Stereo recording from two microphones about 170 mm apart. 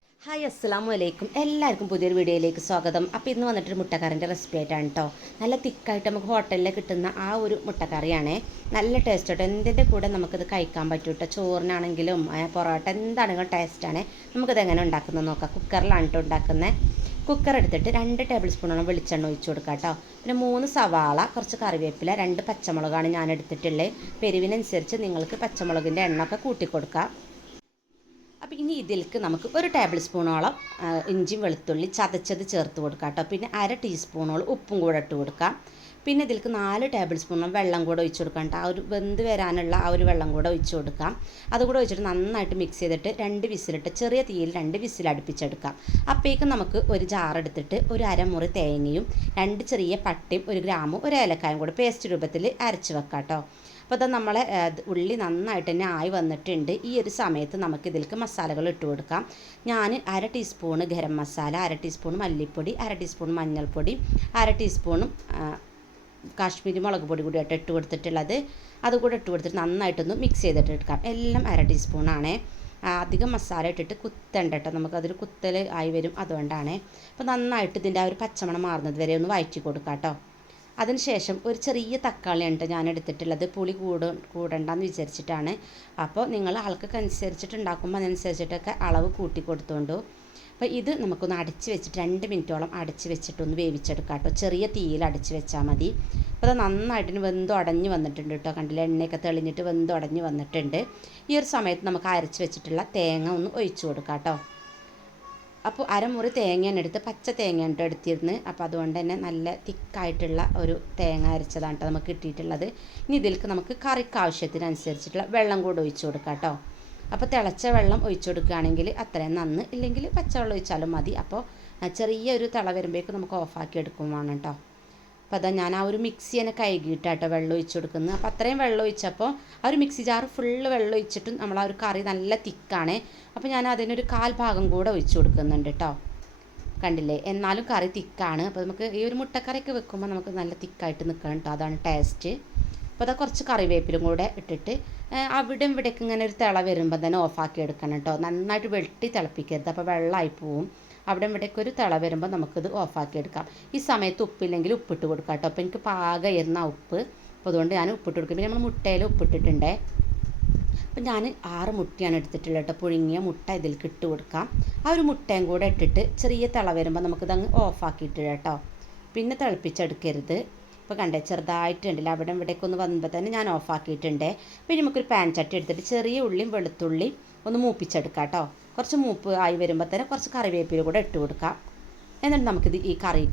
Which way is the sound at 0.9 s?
5° left (ahead or behind).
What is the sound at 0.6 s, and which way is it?
A woman's voice, 15° left (ahead or behind).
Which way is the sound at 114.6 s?
Centre (ahead or behind).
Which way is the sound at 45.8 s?
Centre (ahead or behind).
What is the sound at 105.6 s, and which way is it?
A woman's voice, centre (ahead or behind).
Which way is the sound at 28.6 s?
Centre (ahead or behind).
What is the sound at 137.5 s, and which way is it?
A woman's voice, centre (ahead or behind).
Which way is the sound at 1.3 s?
5° right (ahead or behind).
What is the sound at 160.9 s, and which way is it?
A woman's voice, 10° right (ahead or behind).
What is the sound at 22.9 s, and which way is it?
A woman's voice, 10° right (ahead or behind).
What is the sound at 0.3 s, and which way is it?
A woman's voice, centre (ahead or behind).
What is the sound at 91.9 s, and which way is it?
A woman's voice, centre (ahead or behind).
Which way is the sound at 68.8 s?
Centre (ahead or behind).